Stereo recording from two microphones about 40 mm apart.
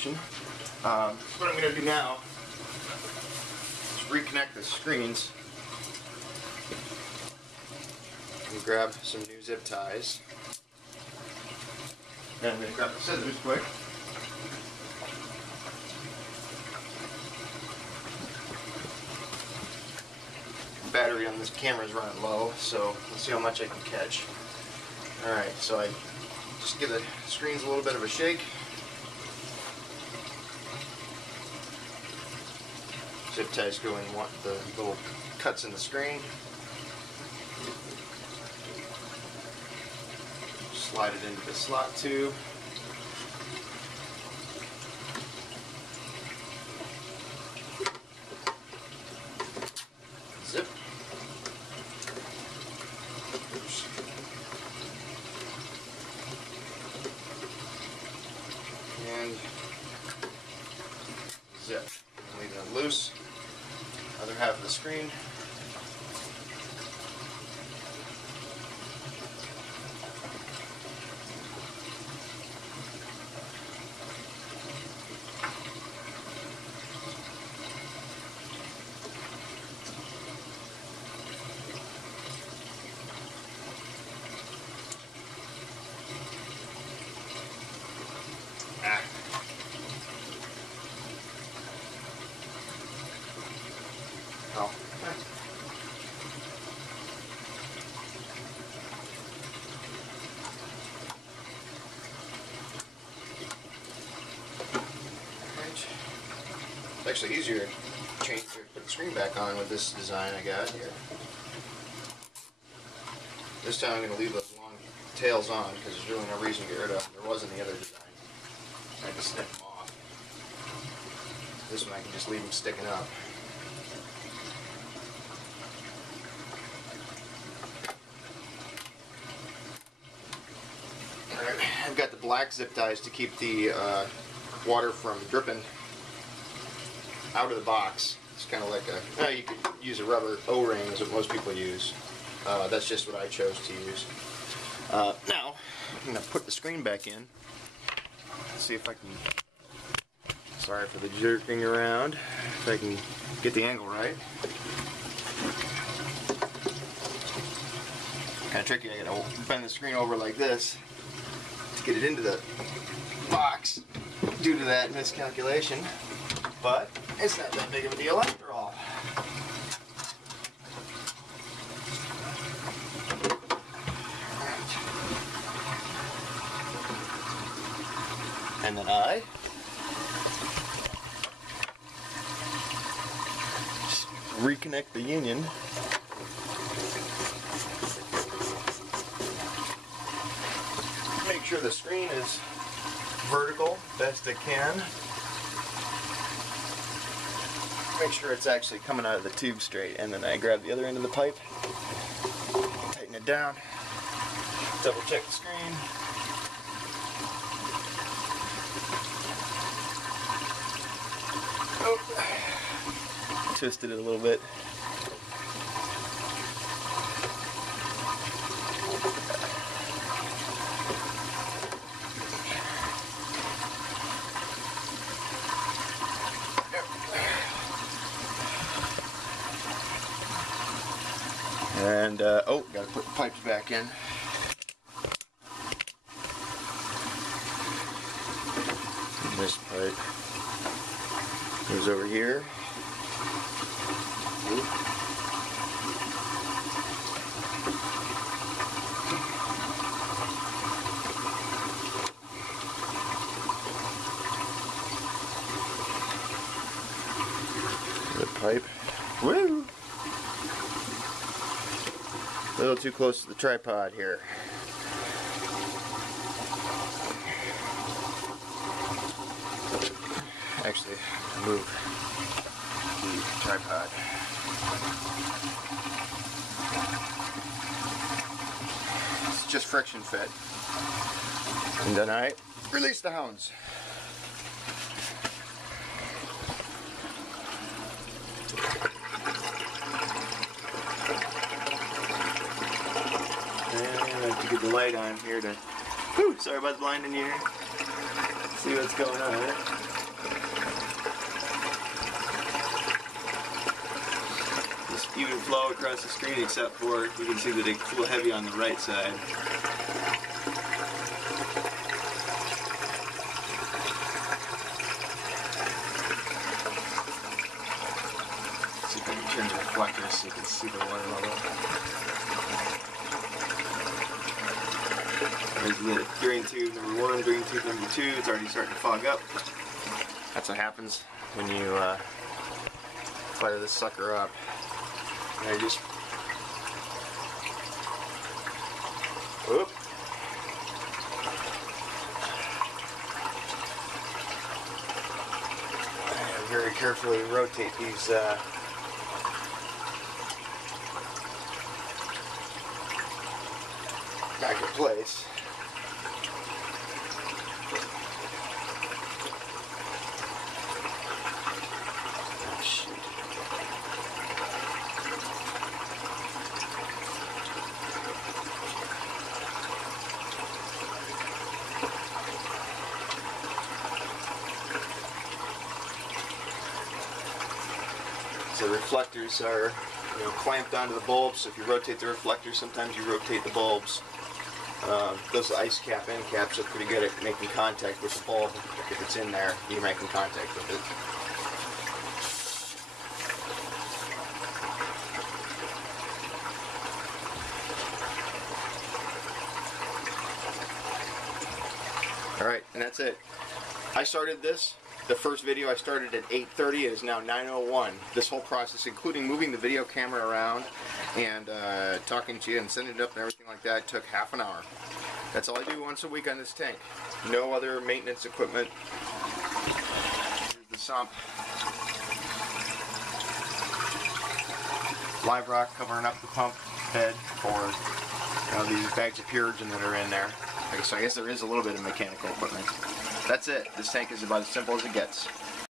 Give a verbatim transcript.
Um, what I'm going to do now is reconnect the screens and grab some new zip ties. And I'm going to grab the scissors quick. The battery on this camera is running low, so let's see how much I can catch. Alright, so I just give the screens a little bit of a shake. Zip ties go in one, the little cuts in the screen. Slide it into the slot tube. Zip. Oops. And zip. Leave it loose. Other half of the screen. Ah. Oh. Right. It's actually easier to change or put the screen back on with this design I got here. This time I'm going to leave those long tails on because there's really no reason to get rid of them. There was in the other design. I had to snip them off. This one I can just leave them sticking up. I've got the black zip ties to keep the uh, water from dripping out of the box. It's kind of like a, uh, you could use a rubber O-ring is what most people use. Uh, that's just what I chose to use. Uh, now, I'm going to put the screen back in. Let's see if I can, sorry for the jerking around, if I can get the angle right. Kind of tricky, I got to bend the screen over like this to get it into the box due to that miscalculation, but it's not that big of a deal after all. And then I just reconnect the union. Make sure the screen is vertical best it can. Make sure it's actually coming out of the tube straight, and then I grab the other end of the pipe, tighten it down, double check the screen. Oh. Twisted it a little bit. And, uh, oh, gotta put the pipes back in. And this pipe goes over here. Pipe. Woo! A little too close to the tripod here. Actually, move the tripod. It's just friction fed. And then I release the hounds. To get the light on here to, whew, sorry about blinding you here, see what's going on, right? Just even flow across the screen, except for you can see that it's a little heavy on the right side. Let's see if I can turn the reflector so you can see the water level. There's the drain tube number one, drain tube number two. It's already starting to fog up. That's what happens when you uh, fire this sucker up. And I just, whoop. I very carefully rotate these. Uh, back in place. The reflectors are, you know, clamped onto the bulbs, so if you rotate the reflectors, sometimes you rotate the bulbs. Uh, those ice cap end caps are pretty good at making contact with the bulb. If it's in there, you're making contact with it. Alright, and that's it. I started this. The first video I started at eight thirty. It is now nine oh one. This whole process, including moving the video camera around and uh, talking to you and sending it up and everything like that, took half an hour. That's all I do once a week on this tank. No other maintenance equipment. Here's the sump. Live rock covering up the pump head for, you know, these bags of Purigen that are in there. So I guess there is a little bit of mechanical equipment. That's it. This tank is about as simple as it gets.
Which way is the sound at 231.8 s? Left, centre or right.
Right.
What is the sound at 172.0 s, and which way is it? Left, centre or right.
Water, centre.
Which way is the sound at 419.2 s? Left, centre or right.
Centre.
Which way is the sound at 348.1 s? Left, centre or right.
Centre.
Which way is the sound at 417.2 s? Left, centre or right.
Left.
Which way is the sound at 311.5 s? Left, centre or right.
Centre.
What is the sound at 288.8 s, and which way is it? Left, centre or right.
Toilet flush, centre.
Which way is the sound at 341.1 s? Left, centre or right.
Centre.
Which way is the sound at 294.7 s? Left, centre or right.
Right.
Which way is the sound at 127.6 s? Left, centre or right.
Centre.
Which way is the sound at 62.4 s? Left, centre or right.
Centre.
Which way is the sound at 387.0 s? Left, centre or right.
Centre.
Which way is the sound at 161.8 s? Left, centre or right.
Centre.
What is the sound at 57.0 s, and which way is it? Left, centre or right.
Water, centre.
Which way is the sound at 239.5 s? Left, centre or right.
Centre.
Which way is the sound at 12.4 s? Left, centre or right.
Centre.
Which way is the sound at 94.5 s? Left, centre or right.
Centre.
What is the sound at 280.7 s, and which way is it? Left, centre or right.
Toilet flush, centre.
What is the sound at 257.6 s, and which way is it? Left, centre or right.
Toilet flush, centre.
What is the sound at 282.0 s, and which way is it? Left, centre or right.
Speech, right.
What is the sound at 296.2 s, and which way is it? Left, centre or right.
Speech, centre.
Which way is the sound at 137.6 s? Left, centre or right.
Centre.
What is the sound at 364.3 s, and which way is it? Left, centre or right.
Toilet flush, centre.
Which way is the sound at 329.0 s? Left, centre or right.
Centre.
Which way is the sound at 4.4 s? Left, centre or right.
Right.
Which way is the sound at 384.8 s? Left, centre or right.
Centre.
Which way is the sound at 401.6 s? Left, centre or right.
Centre.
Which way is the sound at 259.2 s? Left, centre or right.
Right.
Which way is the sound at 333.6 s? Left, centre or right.
Left.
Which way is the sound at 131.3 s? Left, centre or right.
Centre.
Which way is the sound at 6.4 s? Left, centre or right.
Centre.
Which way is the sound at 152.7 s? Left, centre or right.
Centre.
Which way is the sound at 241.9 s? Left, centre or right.
Right.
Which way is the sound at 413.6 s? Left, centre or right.
Left.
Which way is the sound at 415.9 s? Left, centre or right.
Left.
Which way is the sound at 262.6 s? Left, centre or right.
Right.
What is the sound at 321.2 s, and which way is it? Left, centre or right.
Toilet flush, centre.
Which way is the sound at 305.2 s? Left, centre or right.
Centre.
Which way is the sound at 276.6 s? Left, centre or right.
Centre.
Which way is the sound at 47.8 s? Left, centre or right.
Centre.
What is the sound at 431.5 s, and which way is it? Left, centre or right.
Speech, centre.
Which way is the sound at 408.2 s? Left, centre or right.
Left.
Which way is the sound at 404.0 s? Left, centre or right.
Left.